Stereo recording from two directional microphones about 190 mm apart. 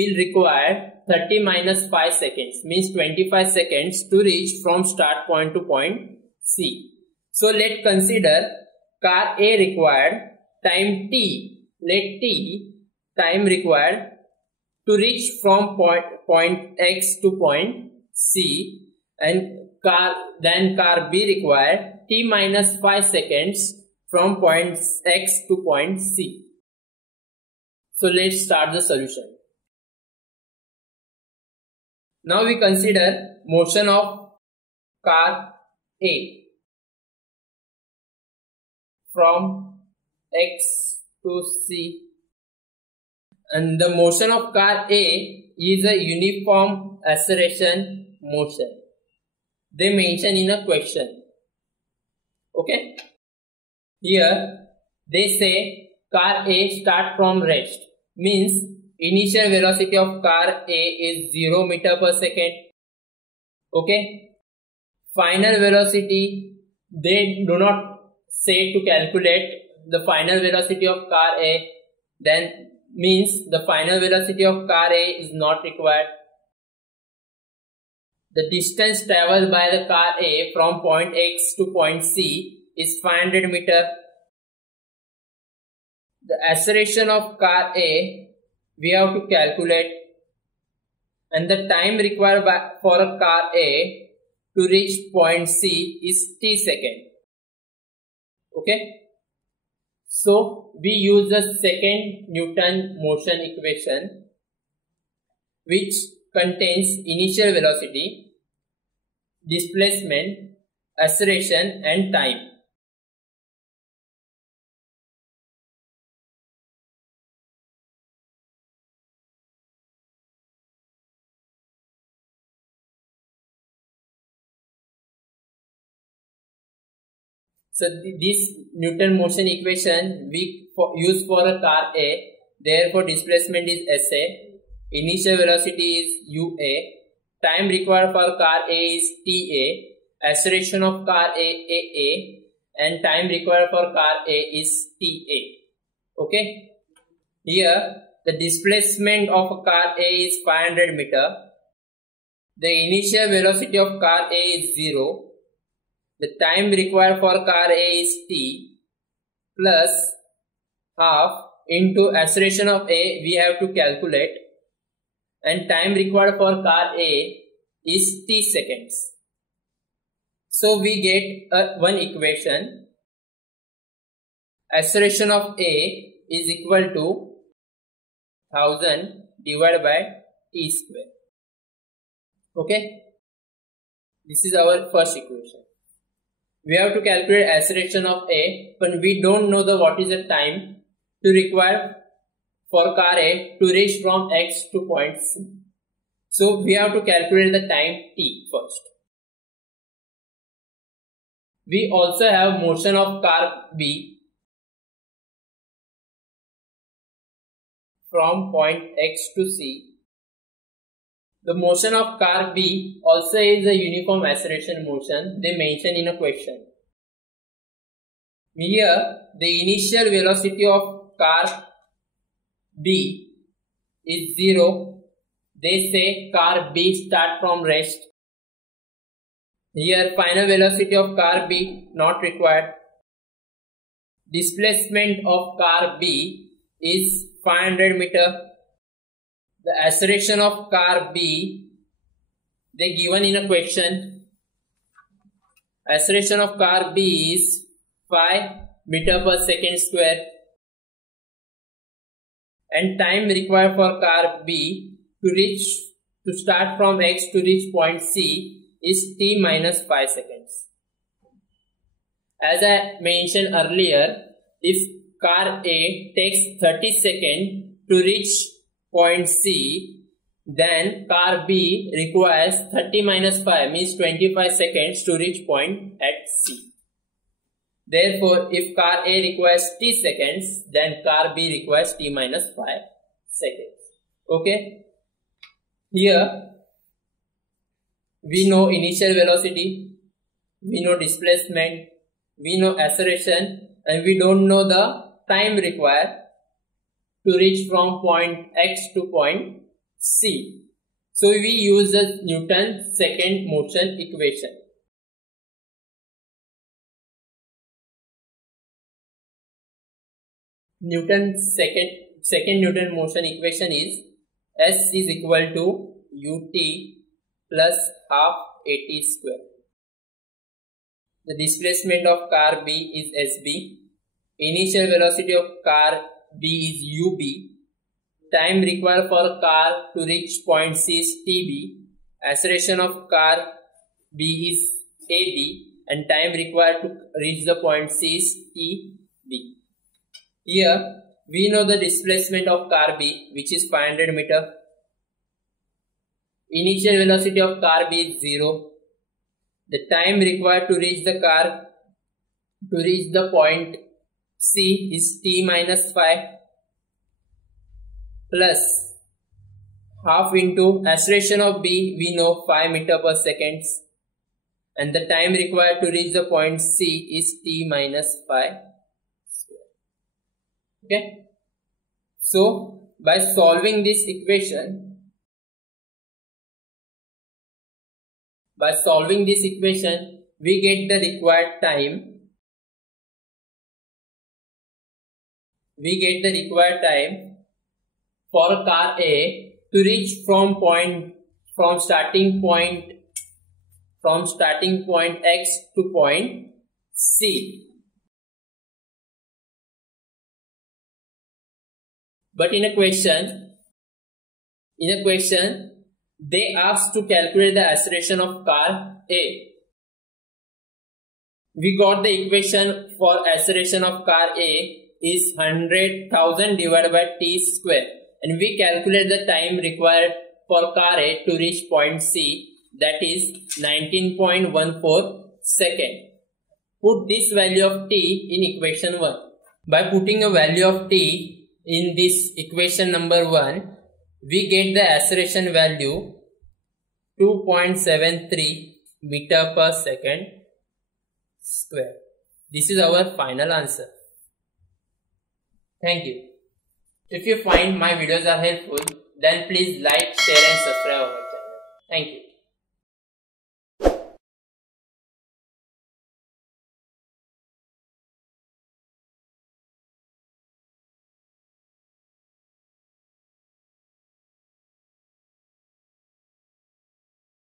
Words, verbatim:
will require thirty minus five seconds, means twenty-five seconds to reach from start point to point C. So let's consider car A required time T, let T time required to reach from point, point X to point C, and car then car B required T minus five seconds from point X to point C. So let's start the solution. Now we consider motion of car A from X to C, and the motion of car A is a uniform acceleration motion. They mention in a question. Okay, here they say car A start from rest, means initial velocity of car A is zero meter per second. Okay, final velocity they do not say to calculate the final velocity of car A, then means the final velocity of car A is not required. The distance traveled by the car A from point X to point C is five hundred meters. The acceleration of car A we have to calculate, and the time required by, for a car A to reach point C is T second. Okay, so we use the second Newton motion equation, which contains initial velocity, displacement, acceleration and time. So this Newton motion equation we for, use for a car A. Therefore displacement is S A, initial velocity is U A, time required for car A is T A, acceleration of car A A A, and time required for car A is T A. Okay, here the displacement of a car A is five hundred meters. The initial velocity of car A is zero. The time required for car A is T plus half into acceleration of A we have to calculate, and time required for car A is T seconds. So we get a, one equation. Acceleration of A is equal to one thousand divided by T square. Okay, this is our first equation. We have to calculate acceleration of A, but we don't know the what is the time to require for car A to reach from X to point C. So we have to calculate the time T first. We also have motion of car B from point X to C. The motion of car B also is a uniform acceleration motion. They mention in a question. Here the initial velocity of car B is zero. They say car B start from rest. Here final velocity of car B not required. Displacement of car B is five hundred meters. The acceleration of car B, they given in a question. Acceleration of car B is five meter per second square. and time required for car B to reach to start from X to reach point C is T minus five seconds. As I mentioned earlier, if car A takes thirty seconds to reach point C, then car B requires thirty minus five means twenty-five seconds to reach point at C. Therefore, if car A requires T seconds, then car B requires T minus five seconds. Okay. Here, we know initial velocity, we know displacement, we know acceleration, and we don't know the time required to reach from point X to point C. So we use the Newton's second motion equation. Newton's second second Newton motion equation is S is equal to ut plus half at square. The displacement of car B is S B. Initial velocity of car B is U B. Time required for car to reach point C is T B. Acceleration of car B is A B. And time required to reach the point C is T B. Here we know the displacement of car B, which is five hundred meter. Initial velocity of car B is zero. The time required to reach the car to reach the point C is T minus five plus half into acceleration of B, we know five meter per second, and the time required to reach the point C is T minus five. Okay. So by solving this equation, by solving this equation, we get the required time. We get the required time for car A to reach from point from starting point from starting point X to point C. But in a question, in a question, they asked to calculate the acceleration of car A. We got the equation for acceleration of car A is one hundred thousand divided by T square, and we calculate the time required for car A to reach point C, that is nineteen point one four seconds. Put this value of T in equation one. By putting a value of T in this equation number one, we get the acceleration value two point seven three meter per second square. This is our final answer. Thank you. If you find my videos are helpful, then please like, share and subscribe our channel. Thank you.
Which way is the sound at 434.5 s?
60° right (ahead or behind).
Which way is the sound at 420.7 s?
45° right (ahead or behind).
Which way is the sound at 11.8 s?
50° right (ahead or behind).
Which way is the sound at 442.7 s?
55° right (ahead or behind).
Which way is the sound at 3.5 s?
50° right (ahead or behind).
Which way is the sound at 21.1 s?
50° right (ahead or behind).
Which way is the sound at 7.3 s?
50° right (ahead or behind).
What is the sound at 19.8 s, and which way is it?
Speech, 50° right (ahead or behind).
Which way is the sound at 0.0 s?
50° right (ahead or behind).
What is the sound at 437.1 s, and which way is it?
Speech, 60° right (ahead or behind).